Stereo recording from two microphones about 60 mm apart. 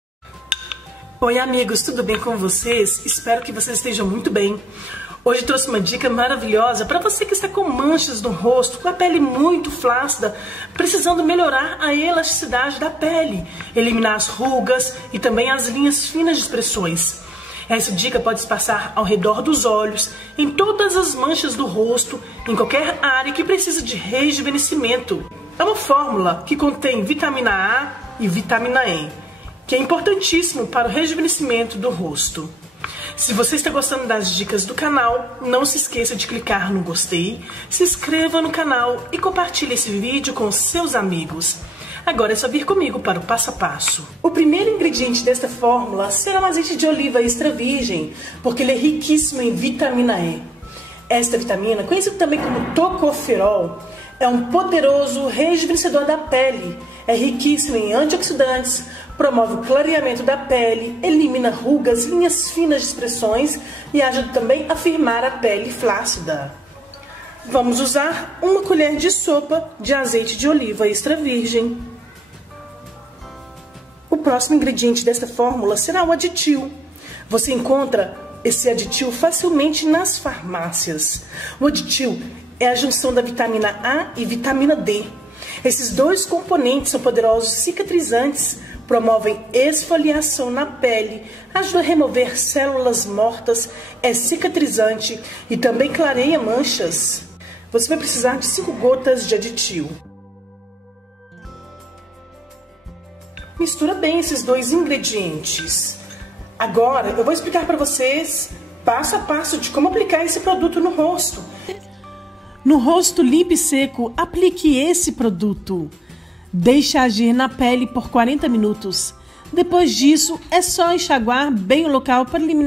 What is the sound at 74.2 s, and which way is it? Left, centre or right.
A woman's voice, right.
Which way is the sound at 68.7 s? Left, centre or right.
Right.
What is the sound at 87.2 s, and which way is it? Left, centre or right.
A woman's voice, right.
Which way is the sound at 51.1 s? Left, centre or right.
Right.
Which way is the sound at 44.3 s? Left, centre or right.
Right.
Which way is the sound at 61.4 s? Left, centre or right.
Right.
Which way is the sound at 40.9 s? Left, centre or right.
Right.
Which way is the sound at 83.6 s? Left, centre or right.
Right.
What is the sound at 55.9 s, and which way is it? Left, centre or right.
A woman's voice, right.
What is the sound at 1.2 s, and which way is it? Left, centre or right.
A woman's voice, right.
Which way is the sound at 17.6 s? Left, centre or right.
Right.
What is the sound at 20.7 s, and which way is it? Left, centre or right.
A man's voice, right.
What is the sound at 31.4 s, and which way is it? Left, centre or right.
A woman's voice, centre.